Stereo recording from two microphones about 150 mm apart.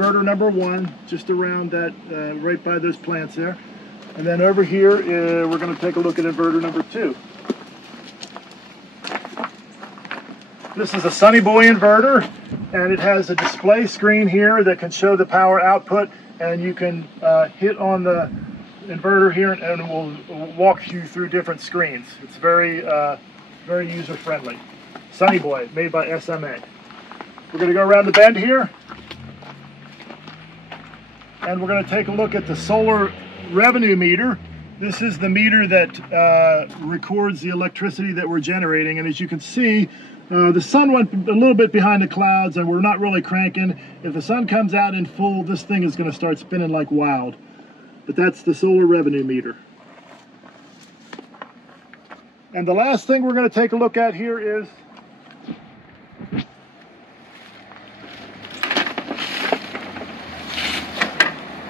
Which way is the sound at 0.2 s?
60° left (ahead or behind).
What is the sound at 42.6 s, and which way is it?
Speech, 65° right (ahead or behind).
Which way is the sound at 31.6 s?
40° right (ahead or behind).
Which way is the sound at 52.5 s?
55° right (ahead or behind).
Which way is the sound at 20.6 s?
20° right (ahead or behind).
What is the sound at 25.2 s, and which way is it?
Speech, 5° right (ahead or behind).